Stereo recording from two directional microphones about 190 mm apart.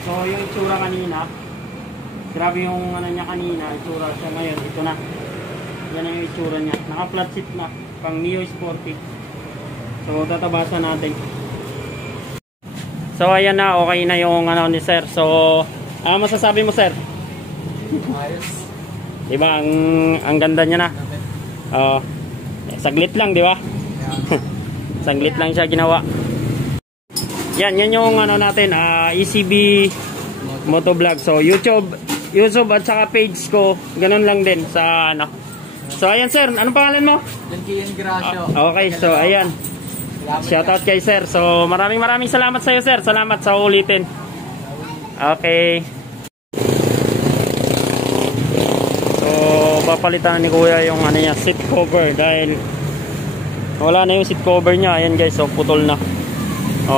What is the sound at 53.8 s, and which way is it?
Speech, 35° left (ahead or behind).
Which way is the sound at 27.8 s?
25° left (ahead or behind).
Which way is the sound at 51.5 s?
40° left (ahead or behind).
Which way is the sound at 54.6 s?
20° left (ahead or behind).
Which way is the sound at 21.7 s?
35° left (ahead or behind).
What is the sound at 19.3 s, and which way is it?
Speech, 40° left (ahead or behind).